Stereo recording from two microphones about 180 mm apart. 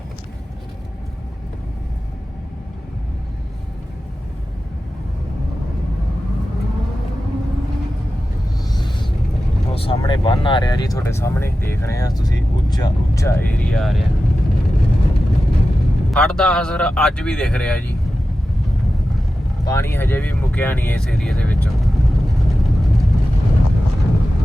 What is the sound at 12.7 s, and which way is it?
Vehicle, 20° left (ahead or behind).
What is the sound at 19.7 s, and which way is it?
Speech, 15° left (ahead or behind).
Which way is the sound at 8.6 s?
25° left (ahead or behind).